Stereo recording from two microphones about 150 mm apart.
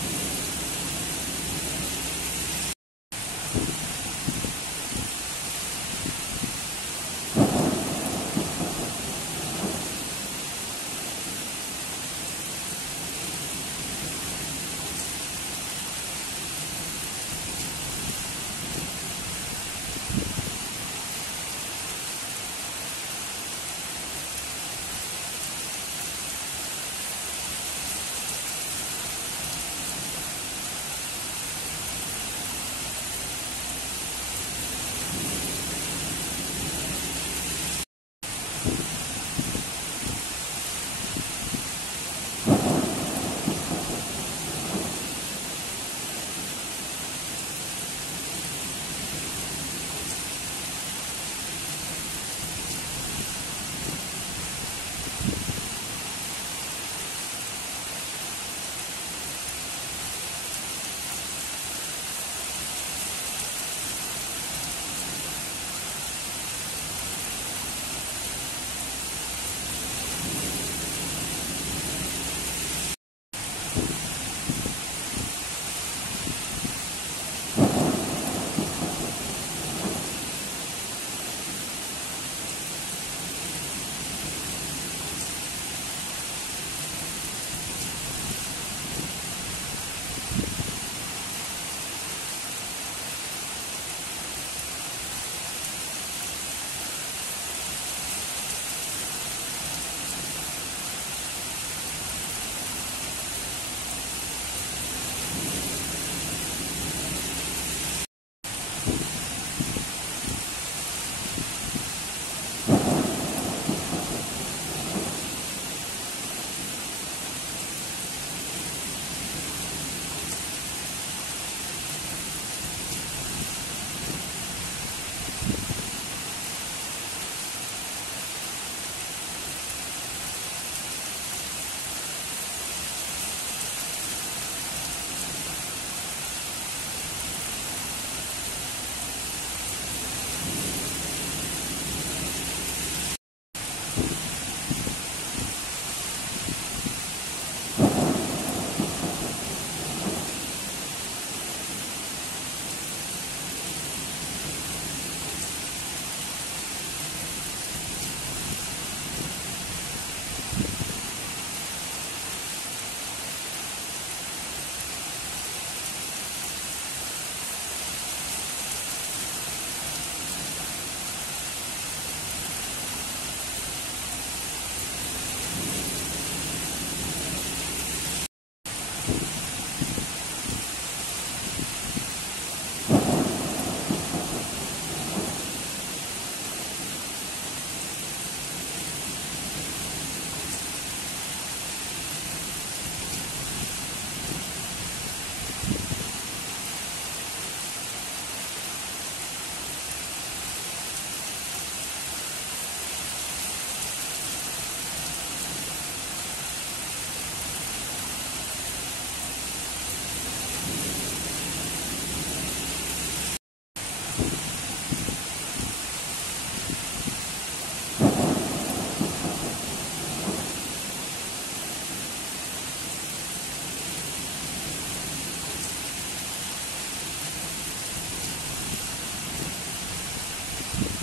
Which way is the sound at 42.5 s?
20° left (ahead or behind).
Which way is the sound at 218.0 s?
5° left (ahead or behind).